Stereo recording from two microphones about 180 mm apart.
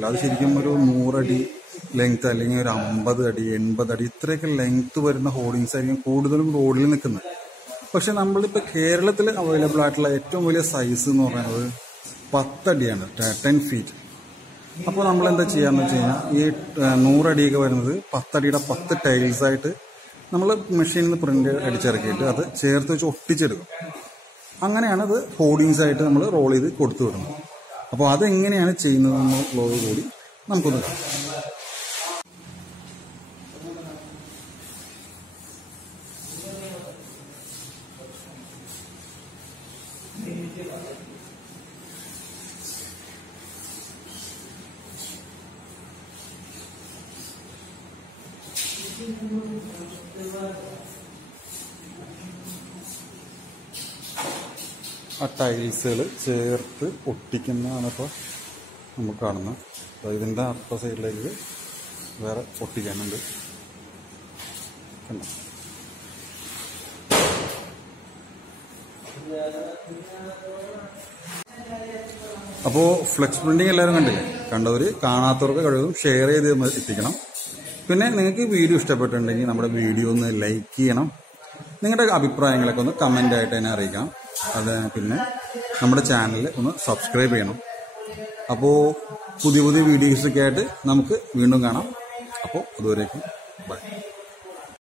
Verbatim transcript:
അത് ശരിക്കും ഒരു നൂറടി ലെങ്ത് അല്ലെങ്കിൽ ഒരു അമ്പത് അടി എൺപത് അടി ഇത്രയൊക്കെ ലെങ്ത് വരുന്ന ഹോർഡിങ്സ് ആയിരിക്കും കൂടുതലും റോഡിൽ നിൽക്കുന്നത്. പക്ഷെ നമ്മളിപ്പോൾ കേരളത്തിൽ അവൈലബിൾ ആയിട്ടുള്ള ഏറ്റവും വലിയ സൈസ് എന്ന് പറയുന്നത് പത്തടിയാണ്, ടെൻ ഫീറ്റ്. അപ്പോൾ നമ്മൾ എന്താ ചെയ്യാന്ന് വെച്ച് കഴിഞ്ഞാൽ ഈ നൂറടിയൊക്കെ വരുന്നത് പത്തടിയുടെ പത്ത് ടൈൽസ് ആയിട്ട് നമ്മൾ മെഷീനിൽ നിന്ന് പ്രിന്റ് അടിച്ചിറക്കിയിട്ട് അത് ചേർത്ത് വെച്ച് ഒട്ടിച്ചെടുക്കും. അങ്ങനെയാണ് അത് ഹോർഡിങ്സ് ആയിട്ട് നമ്മൾ റോൾ ചെയ്ത് കൊടുത്തു വിടുന്നത്. അപ്പോൾ അതെങ്ങനെയാണ് ചെയ്യുന്നതെന്നുള്ളത് കൂടി നമുക്കൊന്ന് കാണാം. ആ ടൈൽസുകൾ ചേർത്ത് ഒട്ടിക്കുന്നതാണ് ഇപ്പോൾ നമുക്ക് കാണുന്നത്. ഇതിൻ്റെ അപ്പ സൈഡിലേക്ക് വേറെ ഒട്ടിക്കാനുണ്ട്. കണ്ടോ? അപ്പോൾ ഫ്ലെക്സ് പ്രിന്റിങ് എല്ലാവരും കണ്ടില്ലേ? കണ്ടവർ കാണാത്തവർക്ക് കഴിവും ഷെയർ ചെയ്ത് എത്തിക്കണം. പിന്നെ നിങ്ങൾക്ക് വീഡിയോ ഇഷ്ടപ്പെട്ടിട്ടുണ്ടെങ്കിൽ നമ്മുടെ വീഡിയോ ഒന്ന് ലൈക്ക് ചെയ്യണം. നിങ്ങളുടെ അഭിപ്രായങ്ങളൊക്കെ ഒന്ന് കമൻ്റ് ആയിട്ട് തന്നെ അറിയിക്കാം. അത് പിന്നെ നമ്മുടെ ചാനൽ ഒന്ന് സബ്സ്ക്രൈബ് ചെയ്യണം. അപ്പോൾ പുതിയ പുതിയ വീഡിയോസൊക്കെ ആയിട്ട് നമുക്ക് വീണ്ടും കാണാം. അപ്പോൾ അതുവരേക്കും ബൈ.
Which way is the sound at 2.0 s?
15° right (ahead or behind).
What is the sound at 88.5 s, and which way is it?
A man's voice, 20° right (ahead or behind).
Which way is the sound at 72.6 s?
10° right (ahead or behind).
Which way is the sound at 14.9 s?
15° right (ahead or behind).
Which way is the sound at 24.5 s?
20° right (ahead or behind).